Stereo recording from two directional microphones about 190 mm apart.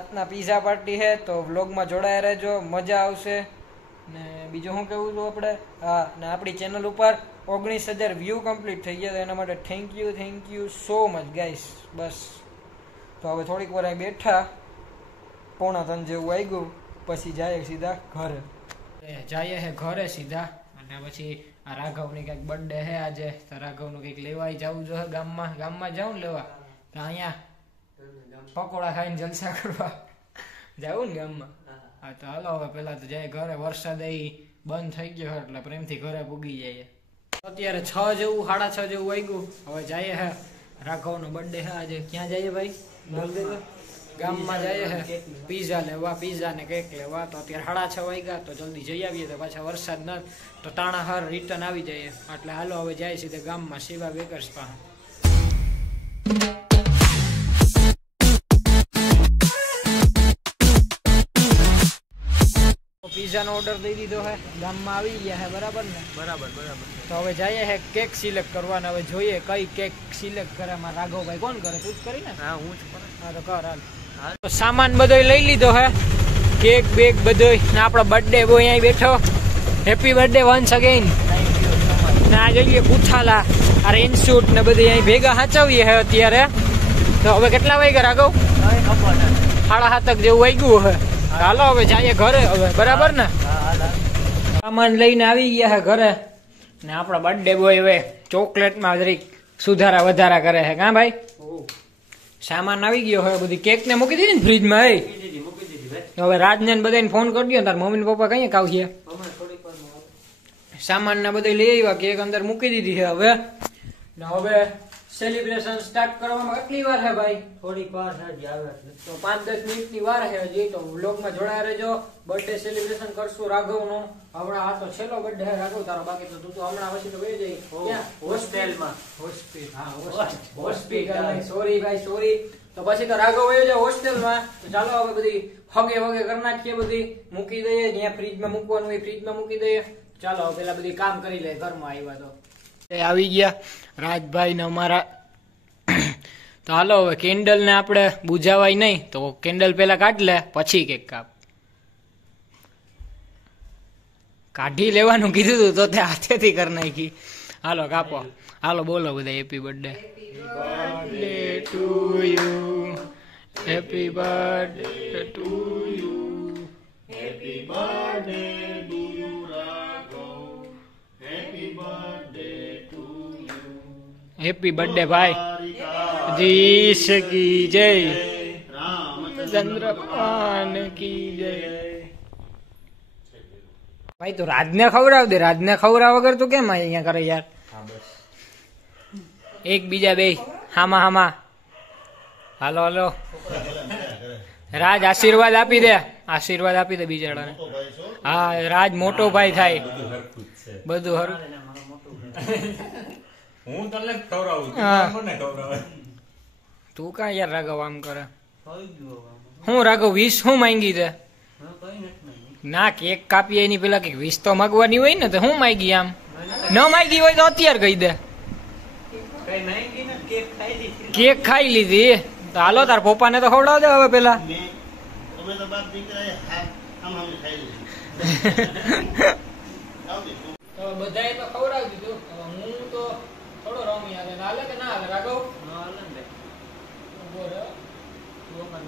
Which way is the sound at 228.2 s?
10° right (ahead or behind).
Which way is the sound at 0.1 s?
5° left (ahead or behind).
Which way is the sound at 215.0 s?
5° right (ahead or behind).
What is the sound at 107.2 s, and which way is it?
Speech, 20° right (ahead or behind).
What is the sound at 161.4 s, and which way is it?
Mantra, centre (ahead or behind).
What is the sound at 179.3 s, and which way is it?
Speech, 5° right (ahead or behind).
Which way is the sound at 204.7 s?
Centre (ahead or behind).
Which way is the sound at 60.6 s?
Centre (ahead or behind).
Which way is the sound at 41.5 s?
Centre (ahead or behind).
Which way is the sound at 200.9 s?
5° right (ahead or behind).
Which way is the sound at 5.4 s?
5° left (ahead or behind).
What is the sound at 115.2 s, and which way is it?
Speech, centre (ahead or behind).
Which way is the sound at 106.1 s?
10° right (ahead or behind).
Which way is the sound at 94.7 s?
10° right (ahead or behind).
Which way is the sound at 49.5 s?
5° left (ahead or behind).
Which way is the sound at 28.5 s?
10° left (ahead or behind).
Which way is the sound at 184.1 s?
10° right (ahead or behind).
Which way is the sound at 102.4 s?
5° left (ahead or behind).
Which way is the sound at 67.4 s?
10° left (ahead or behind).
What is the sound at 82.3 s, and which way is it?
Speech, 10° right (ahead or behind).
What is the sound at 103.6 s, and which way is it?
Speech, centre (ahead or behind).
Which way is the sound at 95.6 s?
15° right (ahead or behind).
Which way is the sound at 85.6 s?
10° right (ahead or behind).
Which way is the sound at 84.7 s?
5° right (ahead or behind).